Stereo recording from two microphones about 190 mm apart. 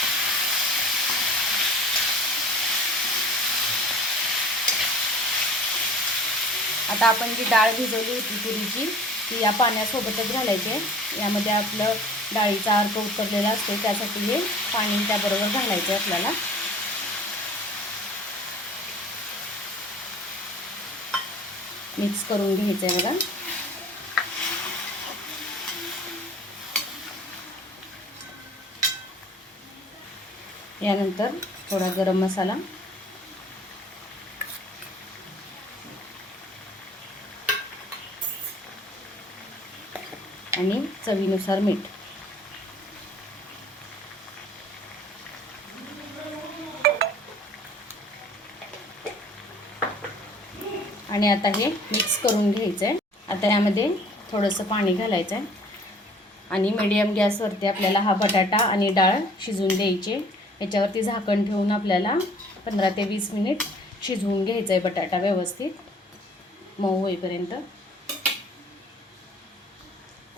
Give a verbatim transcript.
आता आपण जी डाळ भिजवली होती तुरीची ती या पाण्यासोबतच घालायची आहे। यामध्ये आपलं डाळीचा अर्क उतरलेला असतो, त्यासाठी हे पाणी त्याबरोबर घालायचं आपल्याला। मिक्स करून घ्यायचं आहे बघा। यानंतर थोडा गरम मसाला, आणि चवीनुसार मीठ। आणि आता हे मिक्स करून घ्यायचं आहे। आता यामध्ये थोडंसं पाणी घालायचं आहे आणि मीडियम गॅसवरती आपल्याला हा बटाटा आणि डाळ शिजवून द्यायचे। याच्यावरती झाकण ठेवून आपल्याला पंधरा ते वीस मिनिट शिजवून घ्यायचं आहे बटाटा व्यवस्थित मऊ होईपर्यंत।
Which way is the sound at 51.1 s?
20° left (ahead or behind).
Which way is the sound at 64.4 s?
25° left (ahead or behind).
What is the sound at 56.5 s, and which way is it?
A woman's voice, 5° left (ahead or behind).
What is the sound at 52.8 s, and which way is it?
Speech, 15° left (ahead or behind).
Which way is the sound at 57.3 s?
25° left (ahead or behind).